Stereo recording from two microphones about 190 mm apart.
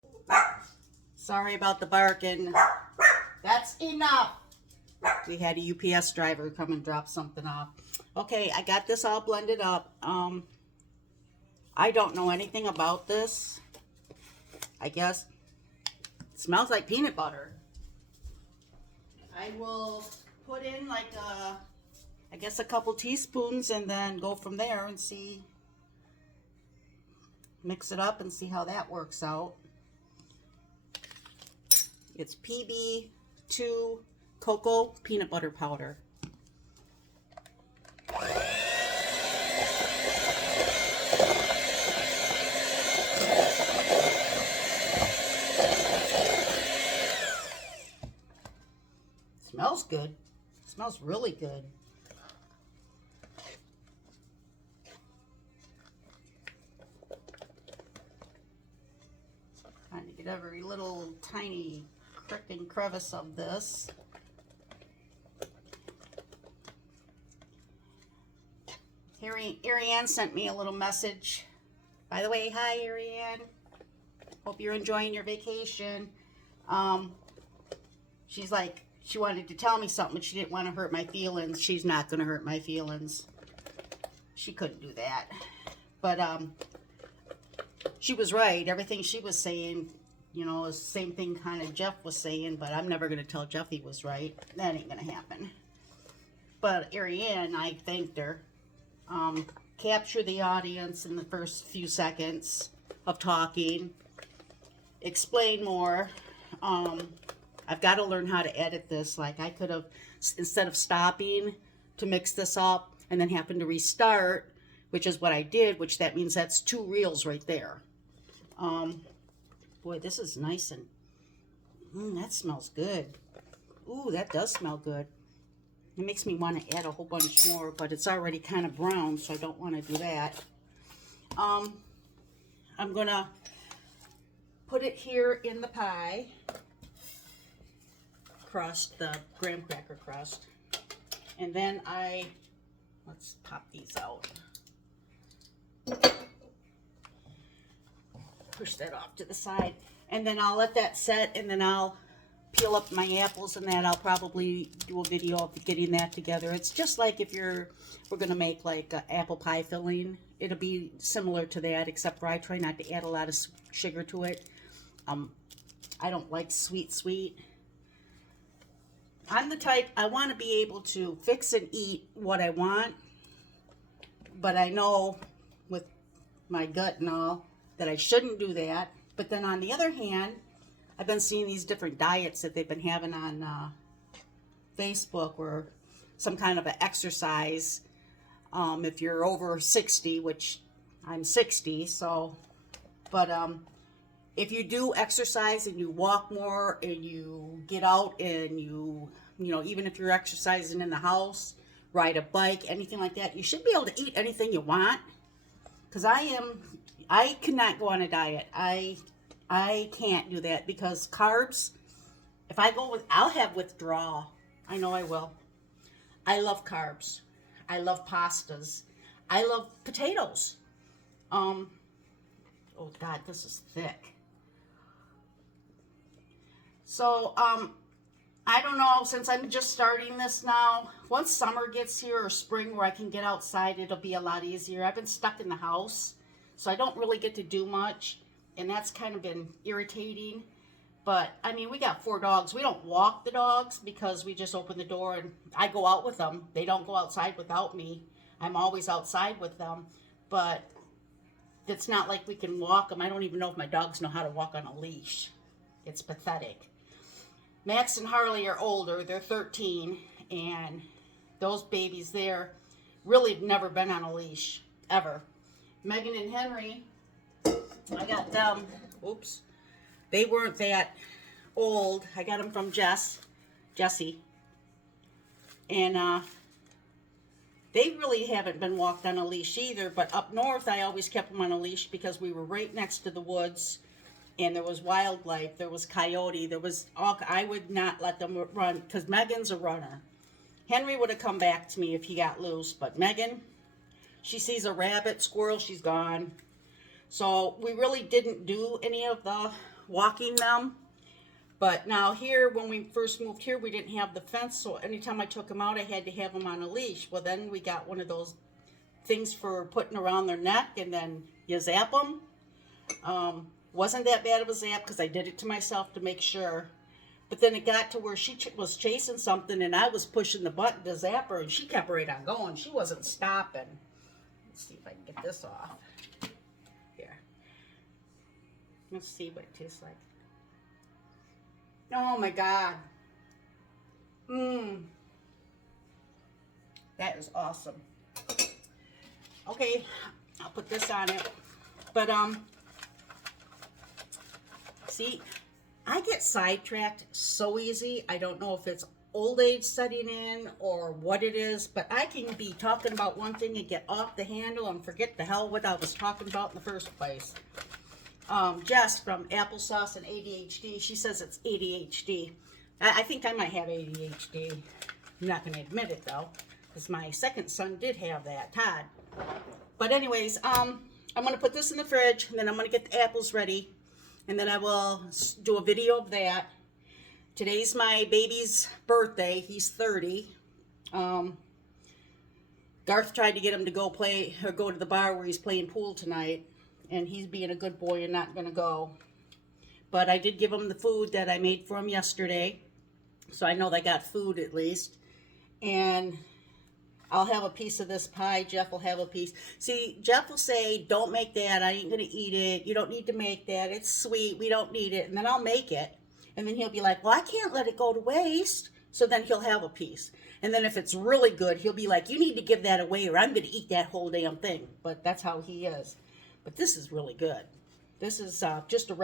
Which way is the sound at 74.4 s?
10° left (ahead or behind).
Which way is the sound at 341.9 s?
10° left (ahead or behind).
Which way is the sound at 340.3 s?
10° left (ahead or behind).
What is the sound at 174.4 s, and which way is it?
Speech, 10° left (ahead or behind).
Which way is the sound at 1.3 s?
10° left (ahead or behind).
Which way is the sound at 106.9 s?
10° right (ahead or behind).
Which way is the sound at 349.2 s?
10° left (ahead or behind).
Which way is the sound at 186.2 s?
15° left (ahead or behind).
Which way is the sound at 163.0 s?
15° left (ahead or behind).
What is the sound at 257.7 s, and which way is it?
Speech, 10° left (ahead or behind).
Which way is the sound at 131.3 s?
15° left (ahead or behind).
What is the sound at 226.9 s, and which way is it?
A woman's voice, 10° left (ahead or behind).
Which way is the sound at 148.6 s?
10° left (ahead or behind).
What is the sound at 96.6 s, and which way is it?
Speech, 10° left (ahead or behind).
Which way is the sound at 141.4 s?
10° left (ahead or behind).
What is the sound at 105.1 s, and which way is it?
Speech, 10° left (ahead or behind).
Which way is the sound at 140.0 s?
10° left (ahead or behind).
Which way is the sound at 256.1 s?
15° left (ahead or behind).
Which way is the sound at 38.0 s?
Centre (ahead or behind).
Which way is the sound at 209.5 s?
15° left (ahead or behind).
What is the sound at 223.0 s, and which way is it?
A woman's voice, 10° left (ahead or behind).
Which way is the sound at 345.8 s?
10° left (ahead or behind).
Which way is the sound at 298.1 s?
10° left (ahead or behind).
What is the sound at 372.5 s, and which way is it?
Speech, 15° left (ahead or behind).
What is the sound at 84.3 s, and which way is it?
Speech, 10° left (ahead or behind).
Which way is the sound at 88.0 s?
15° left (ahead or behind).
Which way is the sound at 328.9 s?
10° left (ahead or behind).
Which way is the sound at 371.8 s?
10° left (ahead or behind).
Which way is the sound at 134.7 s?
10° left (ahead or behind).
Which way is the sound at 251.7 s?
15° left (ahead or behind).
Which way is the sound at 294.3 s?
10° left (ahead or behind).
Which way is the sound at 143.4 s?
10° left (ahead or behind).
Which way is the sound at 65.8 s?
10° right (ahead or behind).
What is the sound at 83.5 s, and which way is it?
Typing, 10° right (ahead or behind).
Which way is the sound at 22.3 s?
10° left (ahead or behind).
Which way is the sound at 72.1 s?
10° left (ahead or behind).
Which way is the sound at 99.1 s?
15° left (ahead or behind).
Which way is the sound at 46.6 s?
Centre (ahead or behind).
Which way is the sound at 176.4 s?
10° left (ahead or behind).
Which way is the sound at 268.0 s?
10° left (ahead or behind).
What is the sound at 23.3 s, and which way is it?
Speech, 10° left (ahead or behind).